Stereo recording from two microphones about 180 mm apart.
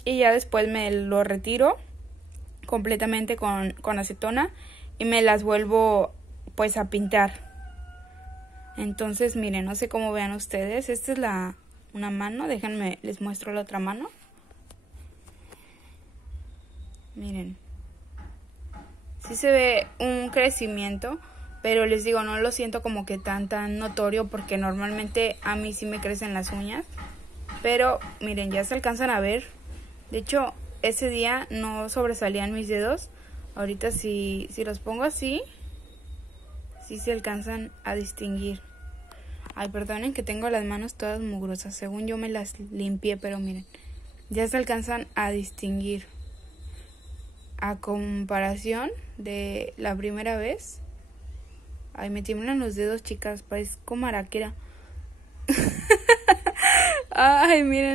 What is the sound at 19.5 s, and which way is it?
A woman's voice, 10° right (ahead or behind).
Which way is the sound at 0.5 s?
5° right (ahead or behind).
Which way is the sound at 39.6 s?
5° right (ahead or behind).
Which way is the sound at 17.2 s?
10° right (ahead or behind).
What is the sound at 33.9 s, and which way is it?
Speech, 35° left (ahead or behind).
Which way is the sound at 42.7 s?
5° right (ahead or behind).